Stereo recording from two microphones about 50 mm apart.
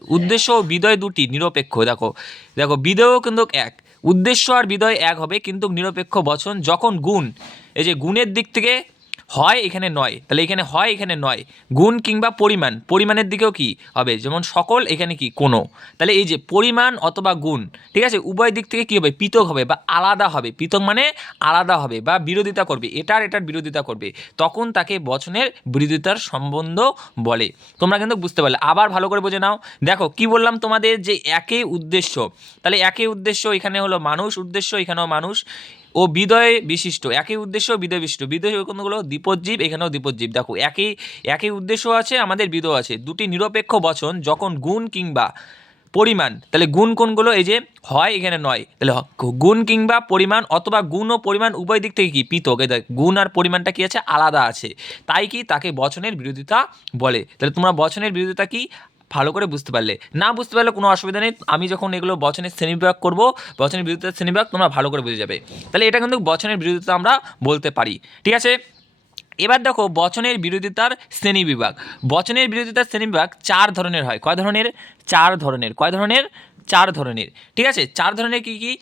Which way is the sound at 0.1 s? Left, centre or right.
Centre.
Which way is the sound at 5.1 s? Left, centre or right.
Centre.